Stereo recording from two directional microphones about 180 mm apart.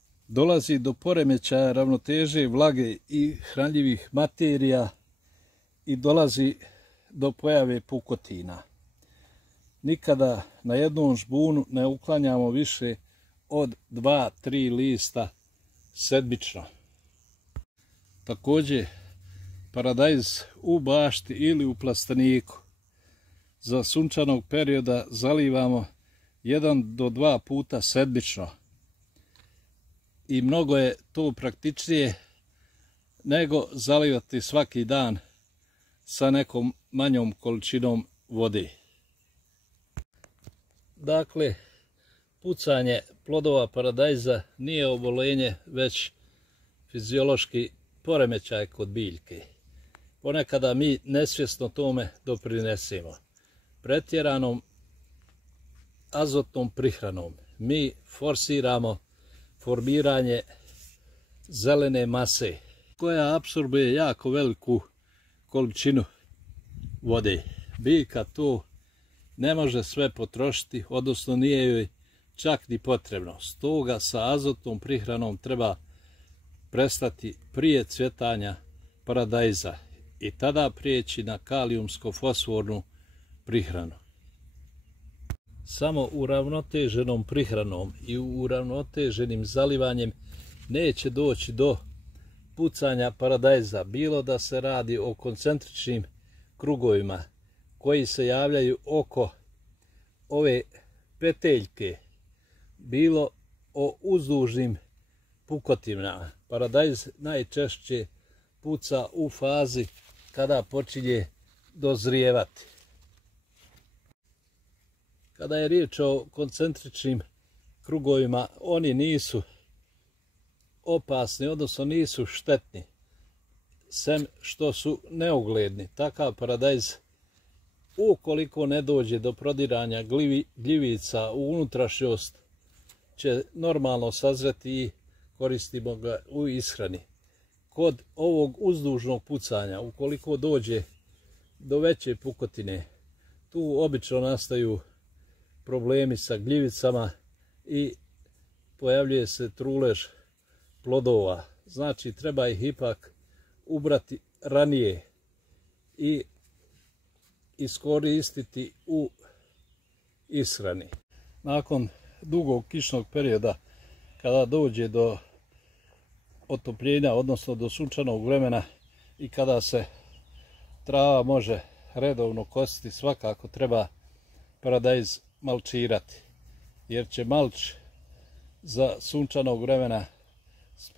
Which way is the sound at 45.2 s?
Centre (ahead or behind).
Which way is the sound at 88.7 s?
25° left (ahead or behind).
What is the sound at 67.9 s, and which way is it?
Speech, 5° right (ahead or behind).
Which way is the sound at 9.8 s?
15° right (ahead or behind).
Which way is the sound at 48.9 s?
30° left (ahead or behind).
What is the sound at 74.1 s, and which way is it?
Speech, 30° left (ahead or behind).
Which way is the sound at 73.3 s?
Centre (ahead or behind).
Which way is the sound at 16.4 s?
10° right (ahead or behind).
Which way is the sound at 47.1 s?
5° right (ahead or behind).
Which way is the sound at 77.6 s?
Centre (ahead or behind).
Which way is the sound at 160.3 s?
20° left (ahead or behind).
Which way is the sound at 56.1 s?
5° right (ahead or behind).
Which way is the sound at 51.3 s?
5° right (ahead or behind).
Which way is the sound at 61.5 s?
Centre (ahead or behind).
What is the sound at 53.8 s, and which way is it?
Speech, 25° left (ahead or behind).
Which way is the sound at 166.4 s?
10° left (ahead or behind).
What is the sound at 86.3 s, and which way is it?
Speech, 35° left (ahead or behind).